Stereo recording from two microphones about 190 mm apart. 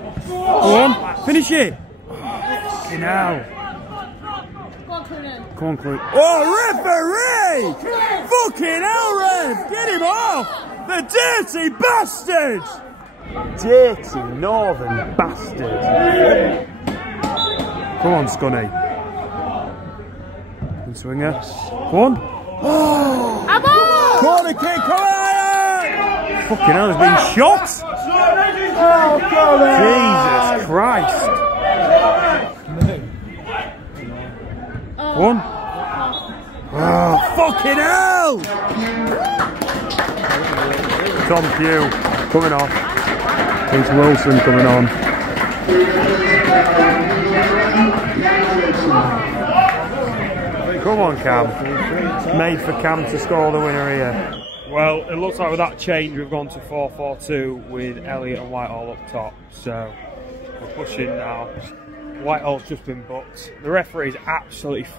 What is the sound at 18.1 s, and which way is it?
Speech, 15° right (ahead or behind).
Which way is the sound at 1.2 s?
10° right (ahead or behind).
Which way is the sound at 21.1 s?
15° right (ahead or behind).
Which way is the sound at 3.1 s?
10° right (ahead or behind).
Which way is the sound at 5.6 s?
10° right (ahead or behind).